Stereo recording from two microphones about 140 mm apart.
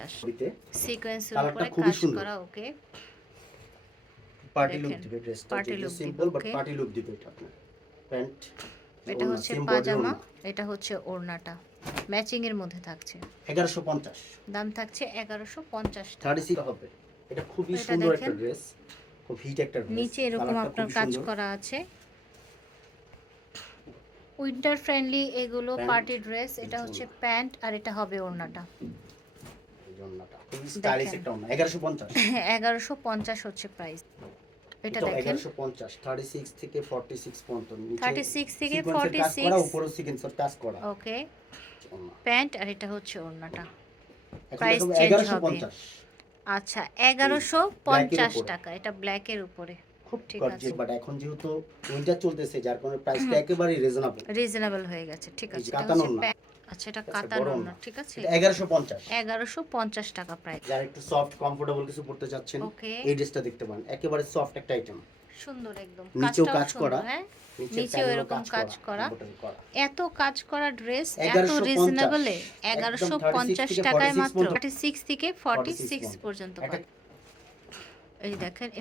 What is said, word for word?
সিকোয়েন্সের উপরে কাজ করা। ওকে, পার্টি লুক দিবে ড্রেসটা, সিম্পল বাট পার্টি লুক দিবে এটা। আপনার প্যান্ট, এটা হচ্ছে পাজামা, এটা হচ্ছে ওড়নাটা ম্যাচিং এর মধ্যে থাকছে। এগারোশো পঞ্চাশ দাম থাকছে, এগারোশো পঞ্চাশ টাকা হবে। এটা খুবই সুন্দর একটা ড্রেস, খুব হিট একটা ড্রেস। নিচে এরকম আপনার কাজ করা আছে, উইন্টার ফ্রেন্ডলি এগুলো পার্টি ড্রেস। এটা হচ্ছে প্যান্ট আর এটা হবে ওড়নাটা। ওড়নাটা খুব স্টাইলিশ একটা ওড়না, এগারোশো পঞ্চাশ এগারোশো পঞ্চাশ হচ্ছে প্রাইস। এটা দেখেন এগারোশো পঞ্চাশ, ছত্রিশ থেকে চুয়াল্লিশ পর্যন্ত, নিচে ছত্রিশ থেকে চুয়াল্লিশ, উপরে সিকোয়েন্সের কাজ করা। ওকে, প্যান্ট আর এটা হচ্ছে ওড়নাটা। প্রাইস চেঞ্জ হবে। আচ্ছা, এগারোশো পঞ্চাশ টাকা। এটা ব্ল্যাক এর উপরে, খুব ঠিক আছে। বাট এখন যেহেতু উইন্টার চলতেছে, যার কারণে প্রাইসটা একেবারে রিজনেবল রিজনেবল হয়ে গেছে। ঠিক আছে, আচ্ছা এটা কাতান ওড়না। ঠিক আছে, এগারোশো পঞ্চাশ এগারোশো পঞ্চাশ টাকা প্রাইস। যারা একটু সফট কমফোর্টেবল কিছু পড়তে যাচ্ছেন, এই ড্রেসটা দেখতে পারেন, একেবারে সফট একটা আইটেম, সুন্দর একদম, নিচেও কাজ করা, হ্যাঁ নিচেও এরকম কাজ করা। এত কাজ করা ড্রেস এত রিজনেবলে এগারোশো পঞ্চাশ টাকায় মাত্র ছত্রিশ থেকে চুয়াল্লিশ পর্যন্ত। এই দেখেন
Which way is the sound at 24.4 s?
25° left (ahead or behind).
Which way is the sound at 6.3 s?
15° left (ahead or behind).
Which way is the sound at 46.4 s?
15° left (ahead or behind).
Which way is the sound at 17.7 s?
15° left (ahead or behind).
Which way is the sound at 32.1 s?
20° left (ahead or behind).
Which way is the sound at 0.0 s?
10° left (ahead or behind).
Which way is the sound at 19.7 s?
15° left (ahead or behind).